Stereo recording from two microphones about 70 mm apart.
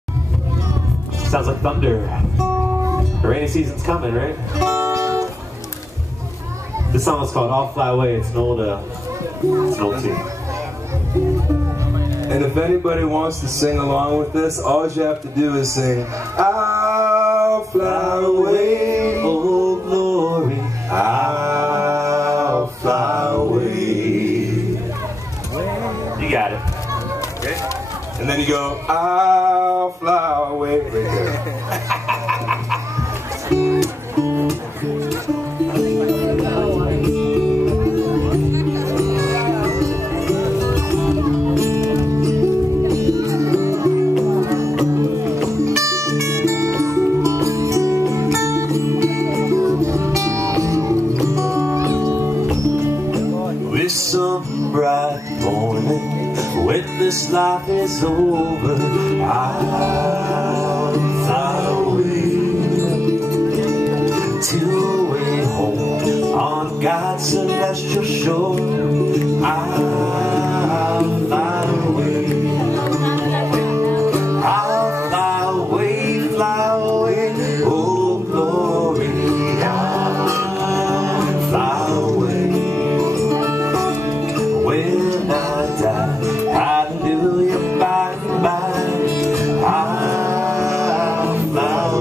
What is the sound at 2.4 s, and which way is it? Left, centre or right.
Music, right.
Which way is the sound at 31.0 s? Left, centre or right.
Right.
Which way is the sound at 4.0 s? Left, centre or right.
Right.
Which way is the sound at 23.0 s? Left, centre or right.
Right.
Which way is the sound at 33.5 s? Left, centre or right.
Right.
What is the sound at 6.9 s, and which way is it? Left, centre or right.
A man's voice, right.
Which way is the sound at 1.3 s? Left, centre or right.
Centre.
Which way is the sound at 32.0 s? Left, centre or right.
Centre.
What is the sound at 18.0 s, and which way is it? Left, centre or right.
Music, right.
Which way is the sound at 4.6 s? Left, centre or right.
Right.